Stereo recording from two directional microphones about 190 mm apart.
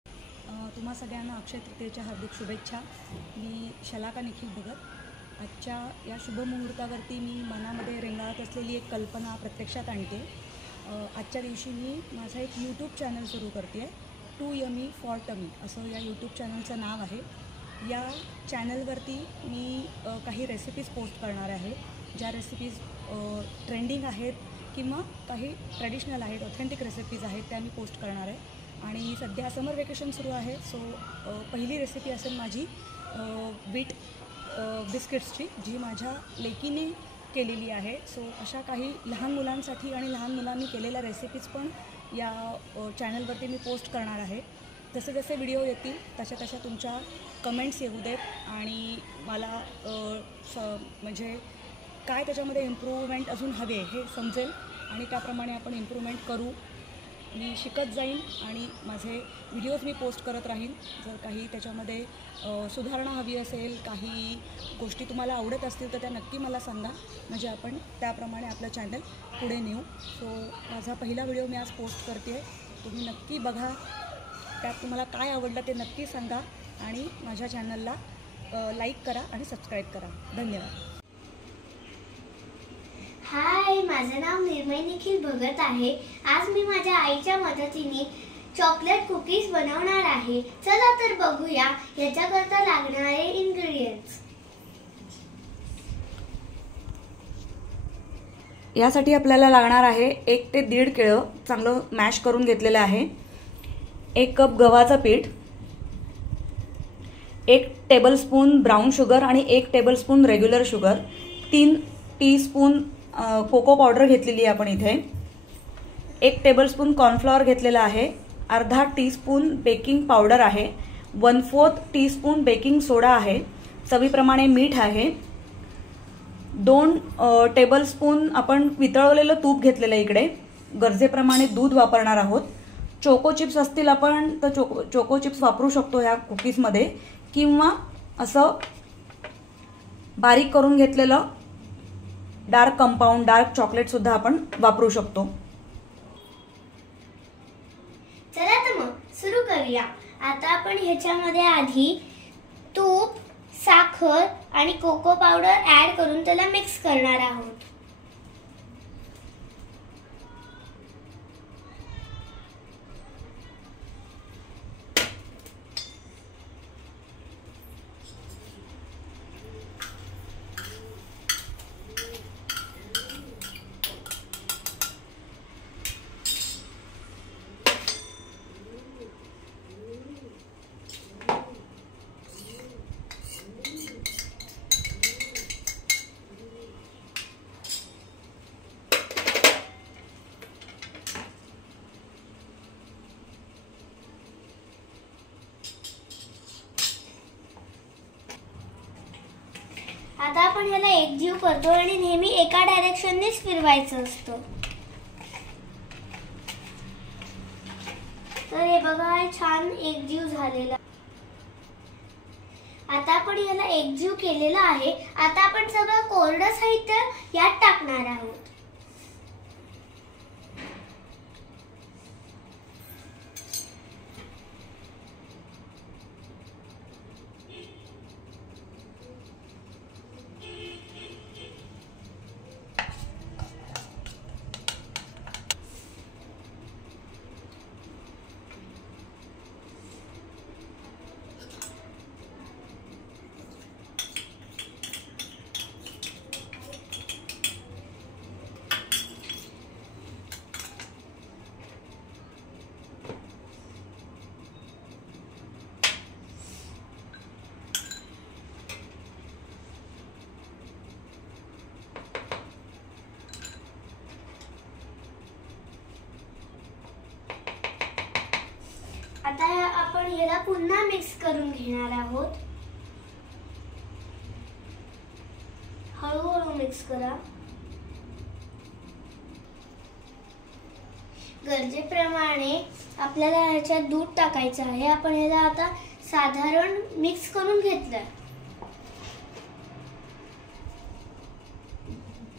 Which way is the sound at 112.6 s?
5° left (ahead or behind).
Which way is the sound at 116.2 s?
5° left (ahead or behind).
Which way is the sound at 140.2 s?
15° left (ahead or behind).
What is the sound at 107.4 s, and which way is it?
Speech, 5° left (ahead or behind).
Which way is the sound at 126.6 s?
5° left (ahead or behind).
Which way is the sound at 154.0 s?
40° right (ahead or behind).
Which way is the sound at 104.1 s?
5° left (ahead or behind).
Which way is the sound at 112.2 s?
5° left (ahead or behind).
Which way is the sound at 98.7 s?
25° left (ahead or behind).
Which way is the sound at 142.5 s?
15° left (ahead or behind).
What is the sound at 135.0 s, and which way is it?
Speech, 20° left (ahead or behind).